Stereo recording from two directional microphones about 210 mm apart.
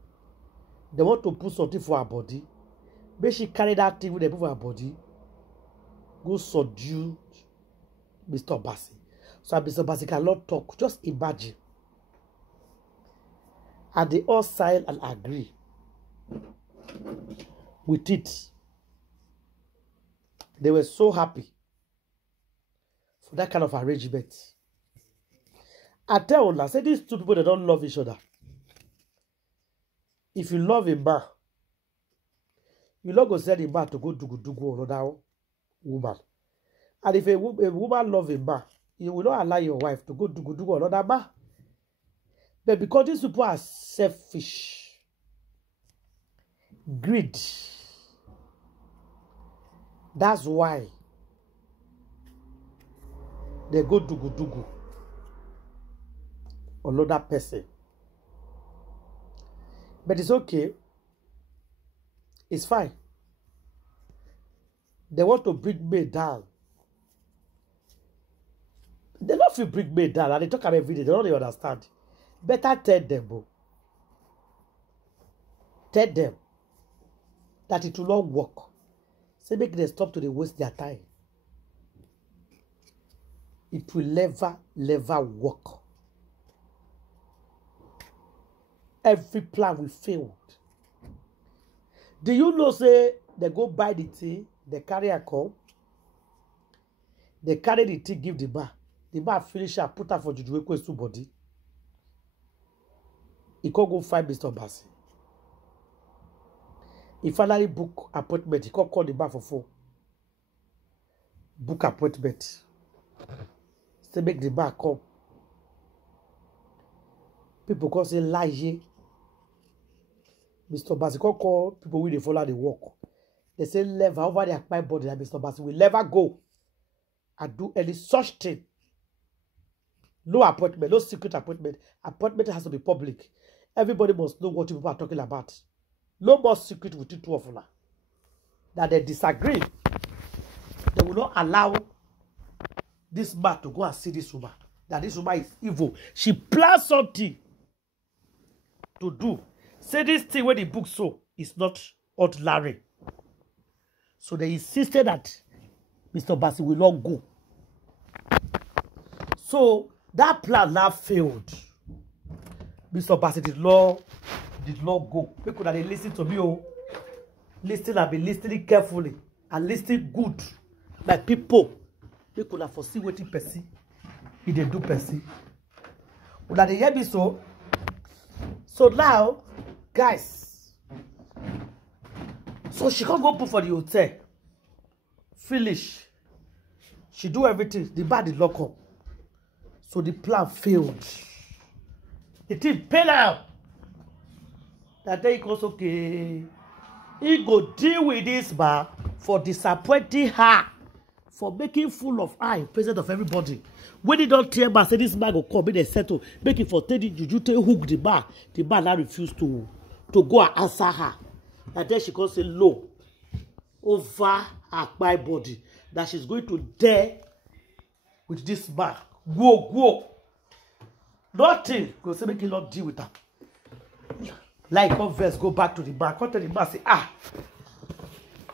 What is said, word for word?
They want to put something for her body. But she carry that thing with them for her body. Go subdue Mister Bassey. So Mister Bassey cannot talk. Just imagine. And they all sign and agree with it. They were so happy for that kind of arrangement. I tell you, I say these two people, they don't love each other. If you love a man, you not go send a man to go do do go another woman. And if a, a woman love a man, you will not allow your wife to go do go do another man. But because these people are selfish, greed, that's why they go do go do go another person. But it's okay. It's fine. They want to bring me down. They don't feel bring me down. And they talk about every day. They don't really understand. Better tell them, bro. Tell them that it will not work. Say make them stop to the waste their time. It will never, never work. Every plan will fail. Do you know, say, they go buy the tea, they carry a come, they carry the tea, give the bar. The bar finish her, put her for Juju Ekwesu body. He can't go find Mister Bassey. He finally book appointment. He can't call the bar for four. Book appointment. Still make the bar come. People can say lie. Mister Bassey can call people when they follow the work. They say never over their my body that Mister Bassey will never go and do any such thing. No appointment, no secret appointment. Appointment has to be public. Everybody must know what people are talking about. No more secret with the two of them. That they disagree. They will not allow this man to go and see this woman. That this woman is evil. She plans something to do. Say this thing when the book so is not ordinary. So they insisted that Mister Bassey will not go. So that plan now failed. Mister Bassey did not did not go. People that they listen to me, oh, listen and be listening carefully and listening good. Like people, they could have foreseen what he perceive. He did do perceive. Well, that they hear me so. So now, guys, so she can't go put for the hotel. Finish. She do everything. The bar did not come. So the plan failed. The thing paid out. That day he goes, okay. He go deal with this bar for disappointing her. For making fool of her in presence of everybody. When he don't tell her, say this man go come, they settle. Make it for Teddy Juju to hook the bar. The bar now refused to, to go and answer her. And then she can say no over her my body. That she's going to dare with this man. Go, go. Nothing. Go say make him not deal with her. Like converse, go back to the bar. Come to the bar, say, ah.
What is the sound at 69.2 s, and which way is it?
Speech, 20° right (ahead or behind).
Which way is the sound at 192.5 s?
5° right (ahead or behind).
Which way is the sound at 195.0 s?
10° right (ahead or behind).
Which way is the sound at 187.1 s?
15° right (ahead or behind).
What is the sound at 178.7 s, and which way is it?
Speech, 15° right (ahead or behind).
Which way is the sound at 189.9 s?
15° right (ahead or behind).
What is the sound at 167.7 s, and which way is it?
Speech, 10° right (ahead or behind).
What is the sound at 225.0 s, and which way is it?
Speech, centre (ahead or behind).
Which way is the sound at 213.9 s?
20° left (ahead or behind).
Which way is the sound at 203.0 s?
20° right (ahead or behind).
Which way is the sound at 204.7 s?
25° left (ahead or behind).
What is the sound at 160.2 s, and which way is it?
Speech, 15° right (ahead or behind).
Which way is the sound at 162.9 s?
10° right (ahead or behind).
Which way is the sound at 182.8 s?
15° right (ahead or behind).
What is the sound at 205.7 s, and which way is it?
Speech, 25° left (ahead or behind).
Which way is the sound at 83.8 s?
20° right (ahead or behind).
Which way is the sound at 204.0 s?
5° left (ahead or behind).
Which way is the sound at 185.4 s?
5° right (ahead or behind).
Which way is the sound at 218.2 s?
5° right (ahead or behind).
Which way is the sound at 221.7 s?
5° right (ahead or behind).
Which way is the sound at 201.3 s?
15° left (ahead or behind).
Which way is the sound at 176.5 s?
15° right (ahead or behind).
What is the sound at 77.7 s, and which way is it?
Speech, 20° right (ahead or behind).